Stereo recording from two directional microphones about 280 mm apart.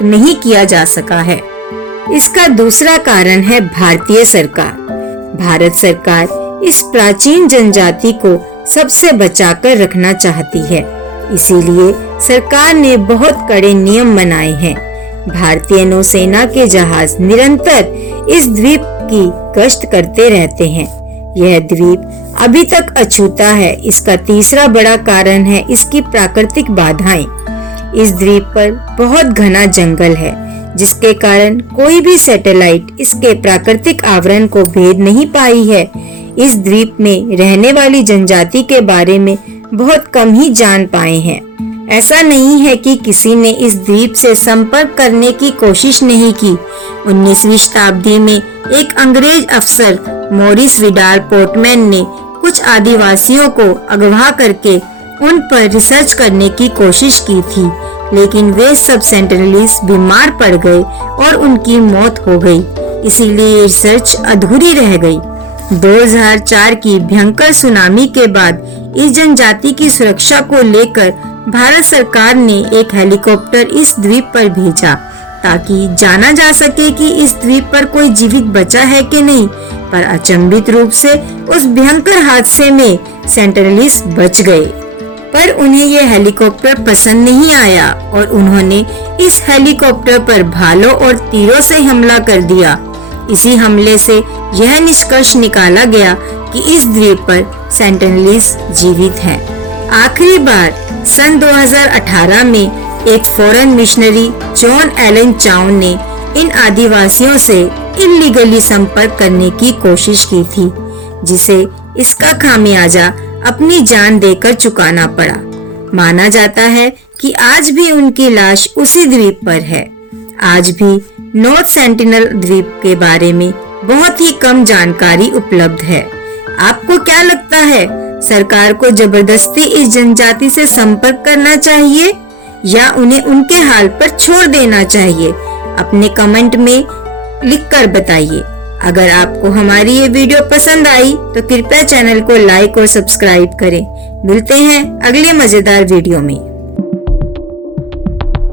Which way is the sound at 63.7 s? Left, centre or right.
Right.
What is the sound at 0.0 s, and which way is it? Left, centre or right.
Speech, right.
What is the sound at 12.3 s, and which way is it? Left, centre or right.
Speech, right.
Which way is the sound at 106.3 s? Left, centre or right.
Right.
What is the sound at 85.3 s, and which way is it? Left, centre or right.
A woman's voice, right.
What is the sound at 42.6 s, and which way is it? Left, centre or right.
A woman's voice, right.